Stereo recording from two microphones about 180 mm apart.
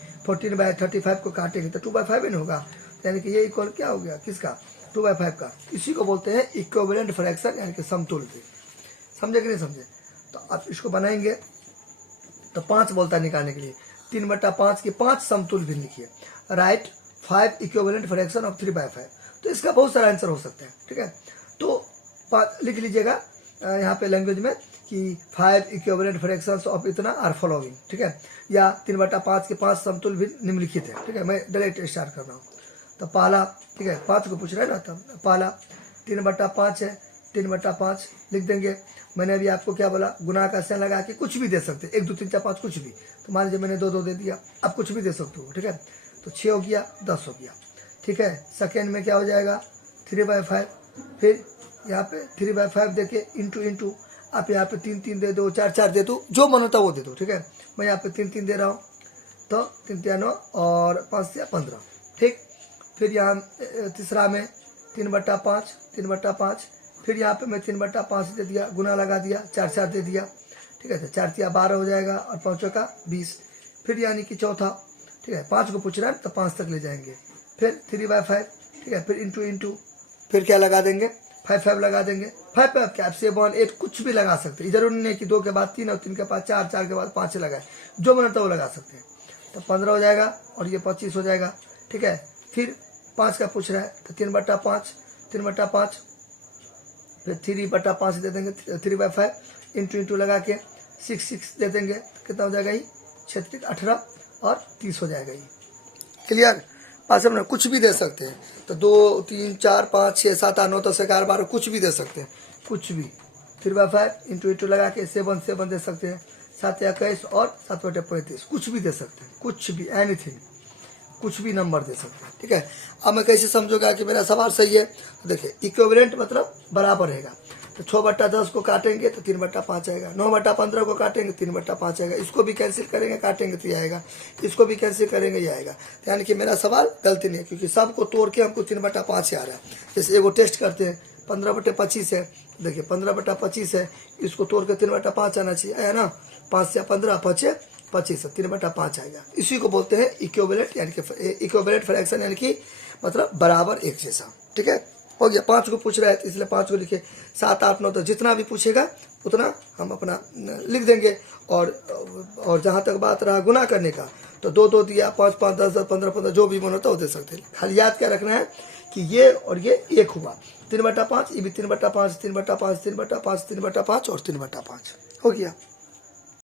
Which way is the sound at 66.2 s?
45° left (ahead or behind).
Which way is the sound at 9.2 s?
45° left (ahead or behind).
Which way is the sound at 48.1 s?
45° left (ahead or behind).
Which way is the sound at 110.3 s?
30° left (ahead or behind).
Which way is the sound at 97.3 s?
35° left (ahead or behind).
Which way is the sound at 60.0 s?
40° left (ahead or behind).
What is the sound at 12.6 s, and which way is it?
Speech, 40° left (ahead or behind).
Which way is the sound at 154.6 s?
20° left (ahead or behind).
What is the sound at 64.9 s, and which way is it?
Speech, 40° left (ahead or behind).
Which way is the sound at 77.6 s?
45° left (ahead or behind).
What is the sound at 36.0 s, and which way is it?
Speech, 45° left (ahead or behind).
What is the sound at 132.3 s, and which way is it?
Speech, 40° left (ahead or behind).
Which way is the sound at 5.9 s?
35° left (ahead or behind).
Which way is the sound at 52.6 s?
40° left (ahead or behind).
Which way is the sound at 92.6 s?
40° left (ahead or behind).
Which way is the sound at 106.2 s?
20° left (ahead or behind).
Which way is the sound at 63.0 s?
40° left (ahead or behind).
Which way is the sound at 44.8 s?
45° left (ahead or behind).